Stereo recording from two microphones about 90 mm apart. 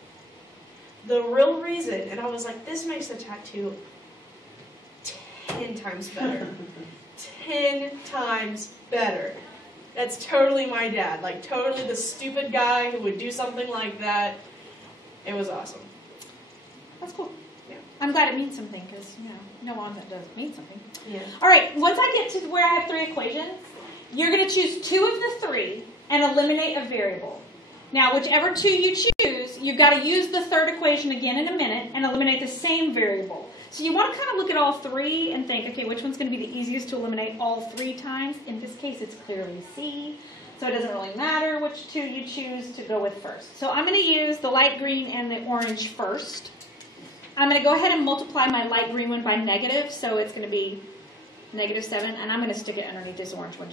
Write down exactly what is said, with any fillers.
The real reason, and I was like, this makes the tattoo ten times better. ten times better. That's totally my dad. Like, totally the stupid guy who would do something like that. It was awesome. That's cool. Yeah. I'm glad it means something, because, you know, no one that does mean something. Yeah. All right, once I get to where I have three equations, you're going to choose two of the three and eliminate a variable. Now, whichever two you choose, you've got to use the third equation again in a minute and eliminate the same variable. So you want to kind of look at all three and think, okay, which one's going to be the easiest to eliminate all three times? In this case, it's clearly C, so it doesn't really matter which two you choose to go with first. So I'm going to use the light green and the orange first. I'm going to go ahead and multiply my light green one by negative, so it's going to be negative seven, and I'm going to stick it underneath this orange one.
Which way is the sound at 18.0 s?
40° left (ahead or behind).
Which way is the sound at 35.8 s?
40° left (ahead or behind).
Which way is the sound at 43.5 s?
45° left (ahead or behind).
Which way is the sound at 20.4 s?
45° left (ahead or behind).